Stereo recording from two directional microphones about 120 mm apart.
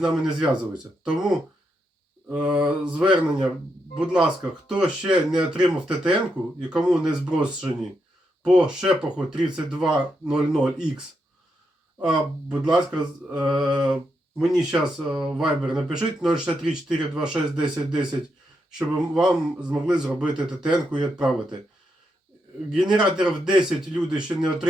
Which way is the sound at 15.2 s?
5° right (ahead or behind).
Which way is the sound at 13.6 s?
5° right (ahead or behind).